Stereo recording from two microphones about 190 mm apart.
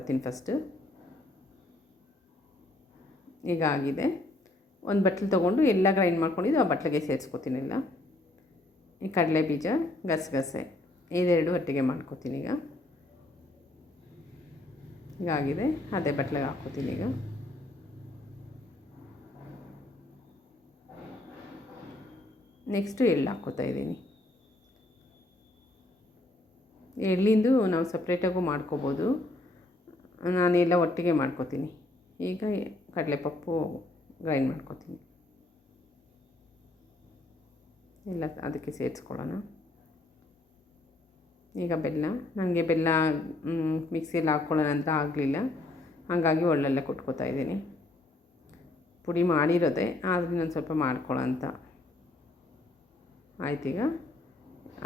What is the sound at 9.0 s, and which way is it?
Speech, 15° left (ahead or behind).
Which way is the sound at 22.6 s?
20° left (ahead or behind).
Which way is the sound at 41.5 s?
15° left (ahead or behind).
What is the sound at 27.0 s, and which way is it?
A woman's voice, 15° left (ahead or behind).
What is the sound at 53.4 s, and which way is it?
A woman's voice, 15° left (ahead or behind).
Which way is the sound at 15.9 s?
20° left (ahead or behind).